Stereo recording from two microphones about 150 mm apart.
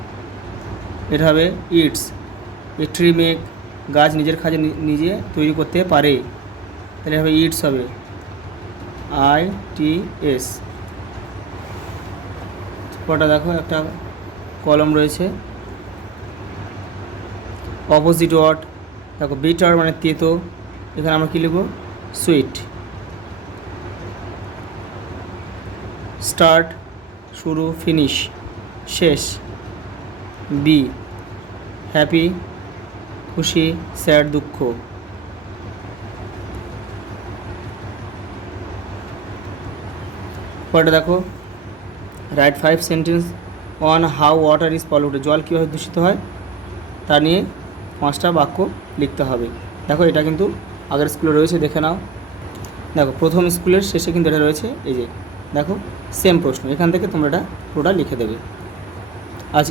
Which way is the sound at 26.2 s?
65° right (ahead or behind).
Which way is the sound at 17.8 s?
65° right (ahead or behind).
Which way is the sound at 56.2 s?
45° right (ahead or behind).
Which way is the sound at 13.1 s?
50° right (ahead or behind).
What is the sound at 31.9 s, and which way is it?
Speech, 60° right (ahead or behind).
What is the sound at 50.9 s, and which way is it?
Speech, 25° right (ahead or behind).